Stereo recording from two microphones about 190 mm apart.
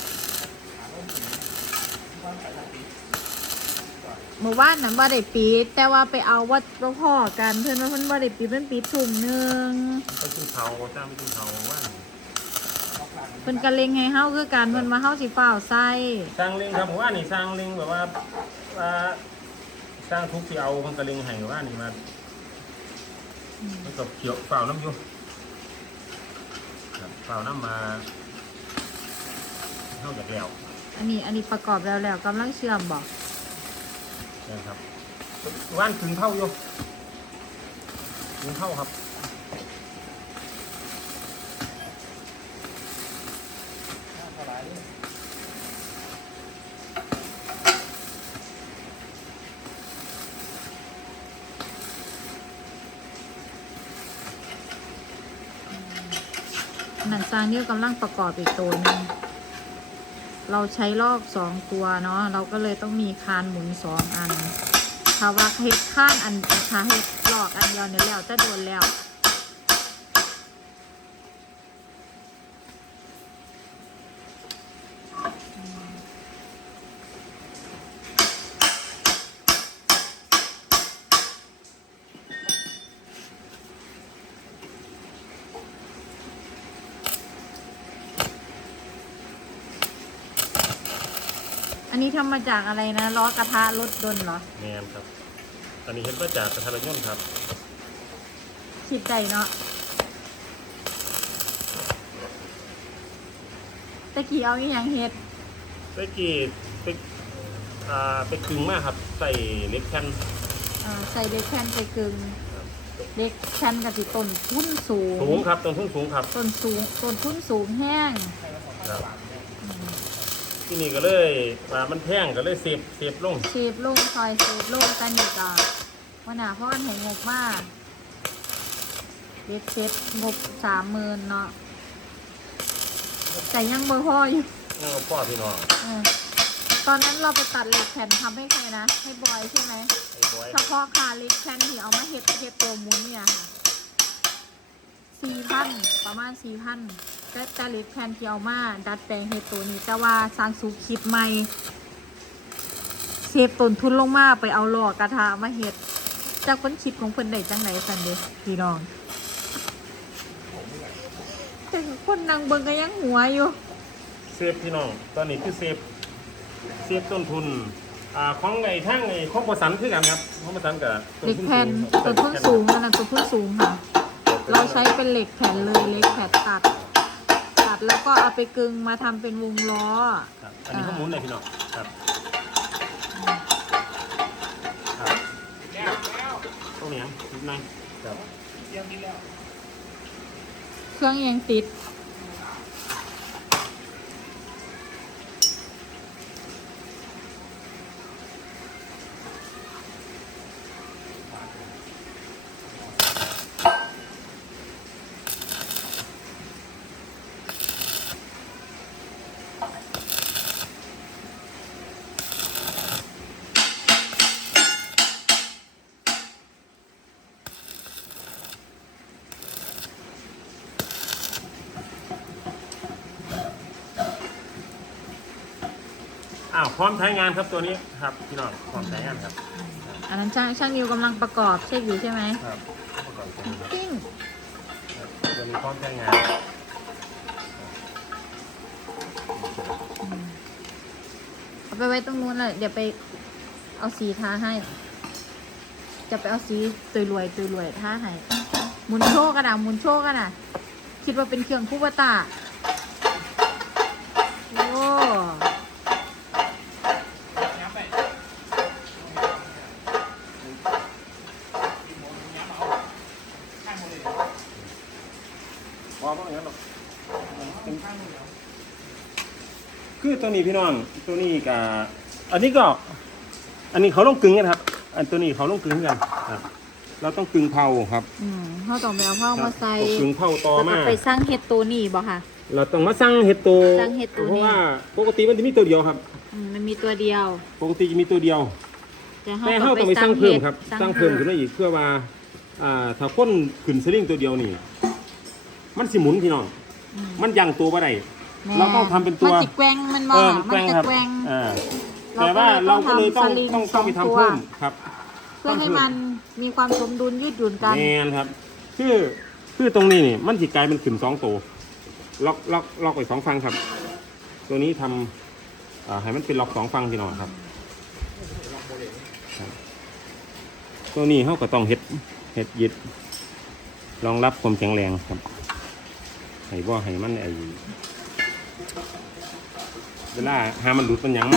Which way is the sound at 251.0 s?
10° right (ahead or behind).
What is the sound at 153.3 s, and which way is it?
Speech, 15° right (ahead or behind).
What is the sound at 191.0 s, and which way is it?
A woman's voice, 20° right (ahead or behind).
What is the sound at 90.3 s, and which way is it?
Camera, 30° right (ahead or behind).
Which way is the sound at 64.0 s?
10° right (ahead or behind).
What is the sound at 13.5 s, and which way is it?
A woman's voice, 10° right (ahead or behind).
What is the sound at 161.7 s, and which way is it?
Speech, 20° right (ahead or behind).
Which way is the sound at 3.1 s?
Centre (ahead or behind).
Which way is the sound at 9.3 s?
15° right (ahead or behind).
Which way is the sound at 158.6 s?
20° right (ahead or behind).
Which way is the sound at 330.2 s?
45° right (ahead or behind).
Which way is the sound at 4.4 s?
15° right (ahead or behind).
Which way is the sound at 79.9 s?
20° right (ahead or behind).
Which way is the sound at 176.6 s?
5° right (ahead or behind).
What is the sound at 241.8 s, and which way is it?
Speech, 5° right (ahead or behind).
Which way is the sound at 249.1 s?
10° right (ahead or behind).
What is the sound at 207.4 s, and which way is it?
Coin, 5° right (ahead or behind).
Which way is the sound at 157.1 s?
10° right (ahead or behind).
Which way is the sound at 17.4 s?
Centre (ahead or behind).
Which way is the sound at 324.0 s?
35° right (ahead or behind).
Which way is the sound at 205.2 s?
5° right (ahead or behind).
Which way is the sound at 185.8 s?
Centre (ahead or behind).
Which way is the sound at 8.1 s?
10° right (ahead or behind).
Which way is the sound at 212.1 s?
5° right (ahead or behind).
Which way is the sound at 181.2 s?
5° right (ahead or behind).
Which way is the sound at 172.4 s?
5° right (ahead or behind).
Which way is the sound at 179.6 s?
20° right (ahead or behind).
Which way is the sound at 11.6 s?
25° right (ahead or behind).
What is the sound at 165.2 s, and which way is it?
Speech, 40° right (ahead or behind).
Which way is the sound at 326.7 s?
40° right (ahead or behind).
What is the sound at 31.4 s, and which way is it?
Speech, 10° right (ahead or behind).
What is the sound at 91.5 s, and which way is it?
Speech, 10° right (ahead or behind).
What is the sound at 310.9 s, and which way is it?
Speech, 40° right (ahead or behind).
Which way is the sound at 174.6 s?
15° right (ahead or behind).